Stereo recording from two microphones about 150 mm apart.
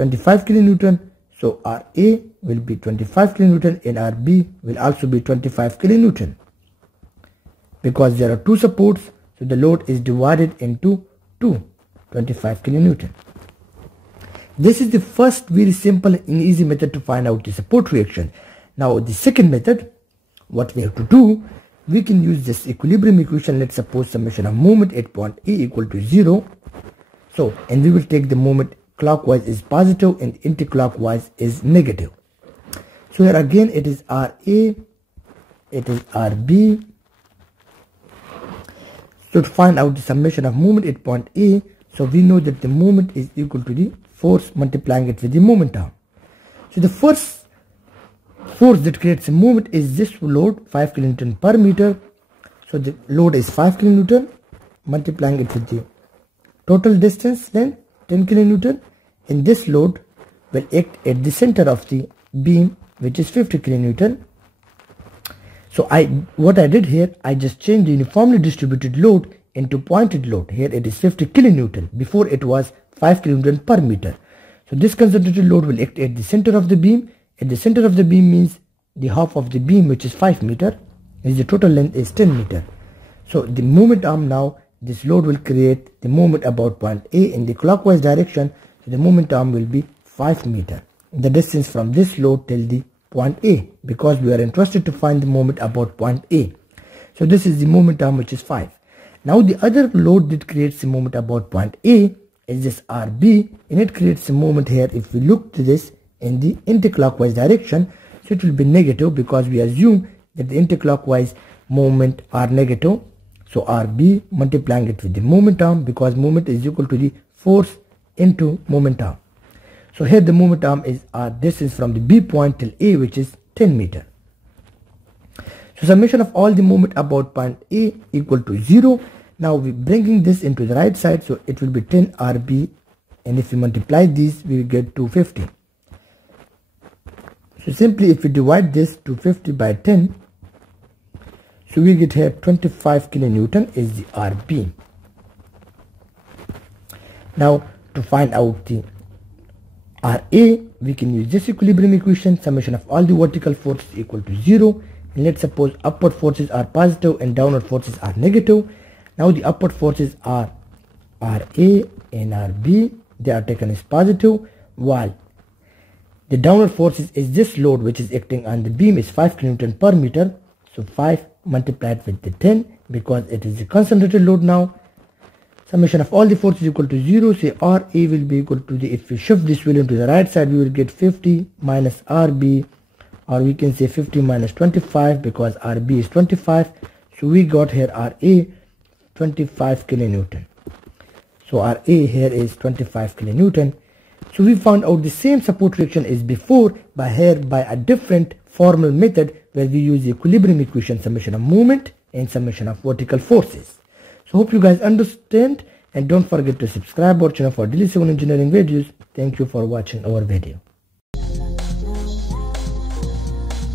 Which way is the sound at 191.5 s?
5° right (ahead or behind).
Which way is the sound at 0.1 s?
15° right (ahead or behind).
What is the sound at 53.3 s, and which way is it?
Speech, 25° right (ahead or behind).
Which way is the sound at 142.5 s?
15° right (ahead or behind).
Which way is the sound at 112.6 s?
15° right (ahead or behind).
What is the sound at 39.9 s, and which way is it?
Speech, 15° right (ahead or behind).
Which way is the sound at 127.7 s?
20° right (ahead or behind).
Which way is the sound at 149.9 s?
15° right (ahead or behind).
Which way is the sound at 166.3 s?
10° right (ahead or behind).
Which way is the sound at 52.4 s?
20° right (ahead or behind).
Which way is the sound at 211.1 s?
Centre (ahead or behind).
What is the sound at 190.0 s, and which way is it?
Speech, 5° right (ahead or behind).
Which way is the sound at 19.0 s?
15° right (ahead or behind).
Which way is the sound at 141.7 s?
20° right (ahead or behind).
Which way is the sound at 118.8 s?
15° right (ahead or behind).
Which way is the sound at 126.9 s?
30° right (ahead or behind).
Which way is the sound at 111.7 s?
5° right (ahead or behind).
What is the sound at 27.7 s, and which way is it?
Speech, 20° right (ahead or behind).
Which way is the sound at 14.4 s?
20° right (ahead or behind).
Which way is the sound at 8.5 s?
10° right (ahead or behind).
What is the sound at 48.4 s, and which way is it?
Speech, 10° right (ahead or behind).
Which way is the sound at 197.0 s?
20° right (ahead or behind).